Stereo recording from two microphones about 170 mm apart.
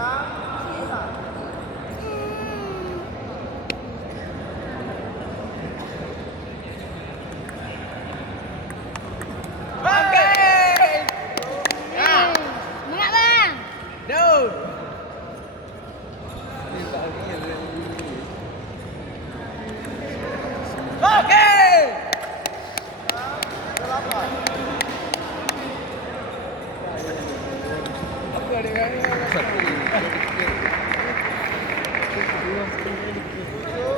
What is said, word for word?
Satu.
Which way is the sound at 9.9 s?
65° left (ahead or behind).